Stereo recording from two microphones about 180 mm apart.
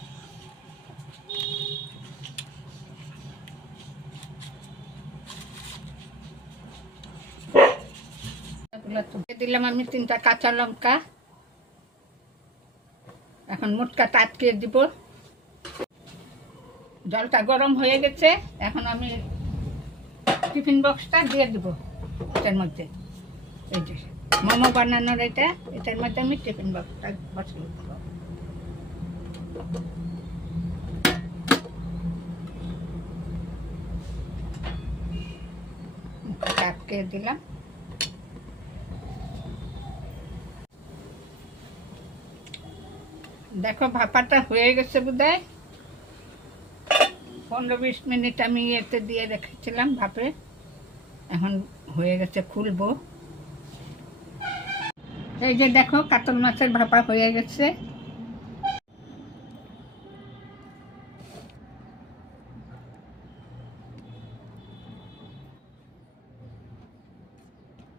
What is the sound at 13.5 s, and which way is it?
Speech, 30° right (ahead or behind).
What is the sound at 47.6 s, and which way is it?
Speech, 35° right (ahead or behind).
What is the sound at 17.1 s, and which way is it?
Speech, 35° right (ahead or behind).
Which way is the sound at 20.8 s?
25° right (ahead or behind).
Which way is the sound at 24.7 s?
40° right (ahead or behind).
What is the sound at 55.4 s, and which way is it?
A woman's voice, 30° left (ahead or behind).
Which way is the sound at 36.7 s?
25° right (ahead or behind).